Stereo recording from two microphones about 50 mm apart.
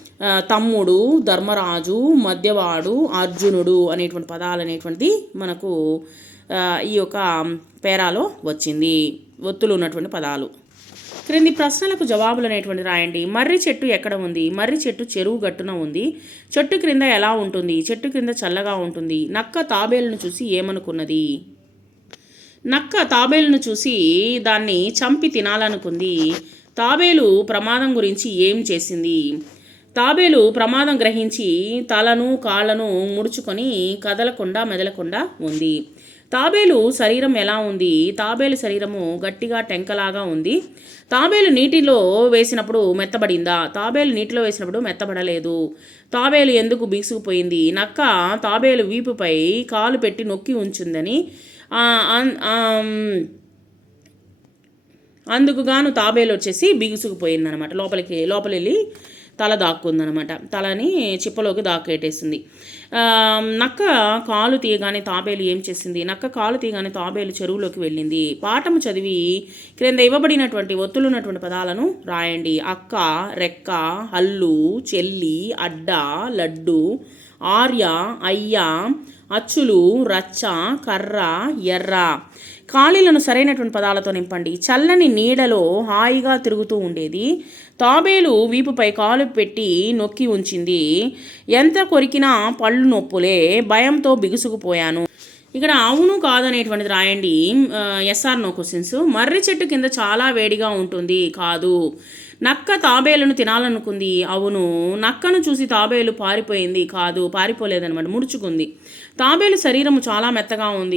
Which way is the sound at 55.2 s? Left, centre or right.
Centre.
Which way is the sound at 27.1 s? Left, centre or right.
Right.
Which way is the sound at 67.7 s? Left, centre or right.
Right.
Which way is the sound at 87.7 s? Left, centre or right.
Right.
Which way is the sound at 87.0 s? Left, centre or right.
Right.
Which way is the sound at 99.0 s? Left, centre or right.
Right.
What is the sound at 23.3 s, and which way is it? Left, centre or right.
A woman's voice, right.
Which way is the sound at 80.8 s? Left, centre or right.
Right.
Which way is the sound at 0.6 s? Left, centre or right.
Right.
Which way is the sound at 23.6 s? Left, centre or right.
Right.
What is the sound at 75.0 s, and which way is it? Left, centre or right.
A woman's voice, right.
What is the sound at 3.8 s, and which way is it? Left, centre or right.
Speech, right.